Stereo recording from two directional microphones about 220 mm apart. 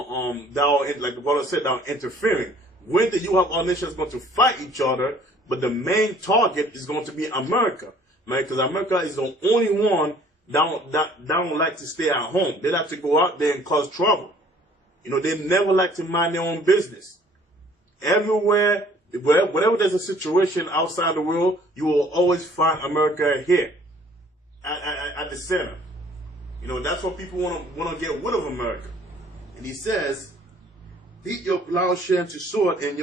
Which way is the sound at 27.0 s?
15° left (ahead or behind).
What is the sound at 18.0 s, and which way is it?
A man's voice, 15° left (ahead or behind).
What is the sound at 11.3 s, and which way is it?
A man's voice, 15° left (ahead or behind).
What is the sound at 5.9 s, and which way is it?
A man's voice, centre (ahead or behind).